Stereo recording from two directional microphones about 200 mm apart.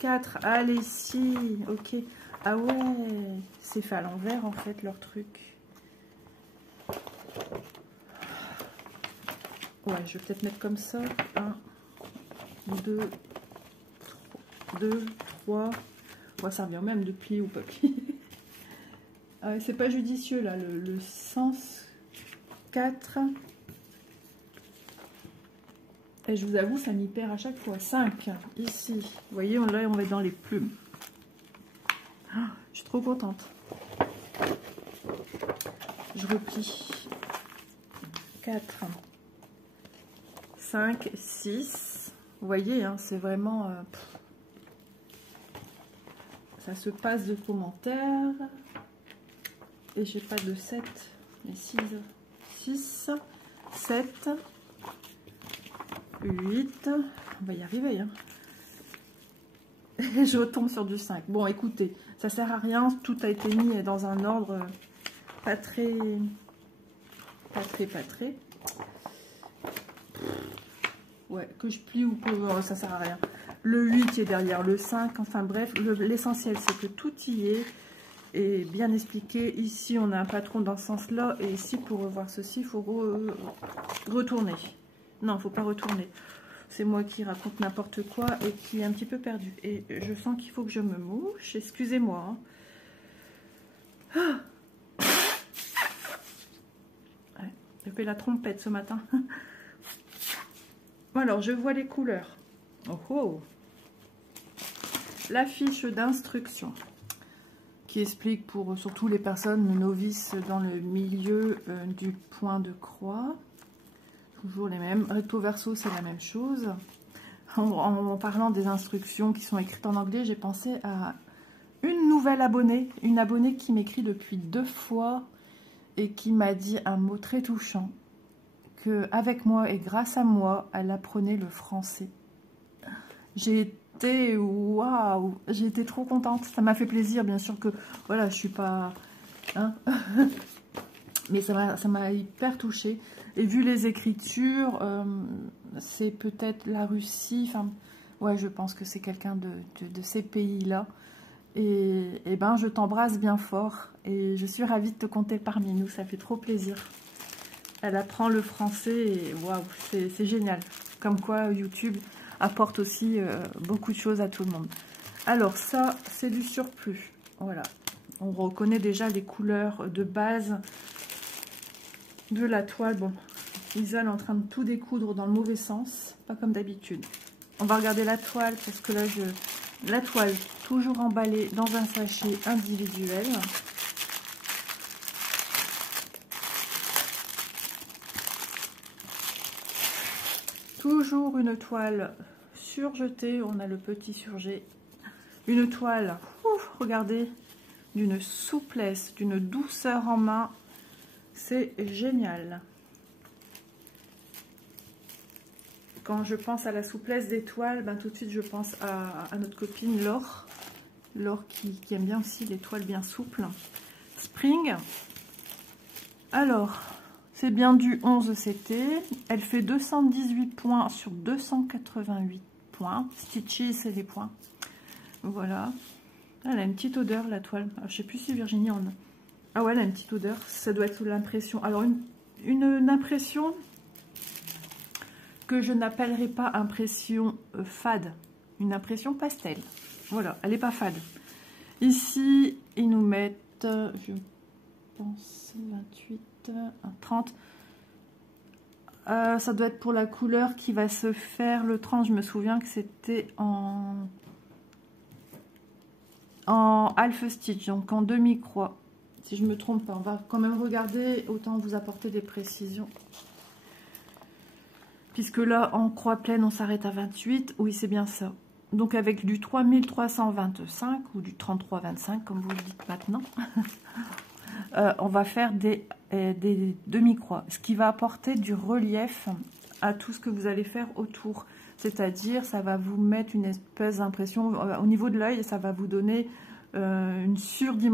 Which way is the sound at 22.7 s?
20° right (ahead or behind).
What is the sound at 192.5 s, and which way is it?
Speech, 10° right (ahead or behind).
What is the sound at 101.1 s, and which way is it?
Speech, centre (ahead or behind).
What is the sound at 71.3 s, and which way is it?
Speech, 25° right (ahead or behind).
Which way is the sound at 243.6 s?
25° right (ahead or behind).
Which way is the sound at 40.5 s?
10° right (ahead or behind).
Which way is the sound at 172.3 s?
5° right (ahead or behind).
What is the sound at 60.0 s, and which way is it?
Speech, 15° right (ahead or behind).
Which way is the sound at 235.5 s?
10° right (ahead or behind).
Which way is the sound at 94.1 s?
5° right (ahead or behind).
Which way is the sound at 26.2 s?
25° right (ahead or behind).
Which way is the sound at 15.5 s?
15° right (ahead or behind).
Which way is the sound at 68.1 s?
15° right (ahead or behind).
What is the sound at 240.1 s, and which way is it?
Speech, 5° right (ahead or behind).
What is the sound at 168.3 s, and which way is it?
Speech, centre (ahead or behind).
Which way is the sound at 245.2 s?
30° right (ahead or behind).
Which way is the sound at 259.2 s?
25° right (ahead or behind).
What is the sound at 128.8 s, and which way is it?
Speech, 20° right (ahead or behind).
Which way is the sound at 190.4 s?
15° right (ahead or behind).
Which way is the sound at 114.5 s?
15° right (ahead or behind).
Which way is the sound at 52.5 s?
20° right (ahead or behind).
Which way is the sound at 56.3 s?
10° right (ahead or behind).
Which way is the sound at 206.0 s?
10° right (ahead or behind).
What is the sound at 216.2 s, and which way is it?
Speech, 10° right (ahead or behind).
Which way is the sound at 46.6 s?
20° right (ahead or behind).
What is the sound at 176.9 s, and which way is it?
Speech, centre (ahead or behind).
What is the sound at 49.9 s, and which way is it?
Speech, 25° right (ahead or behind).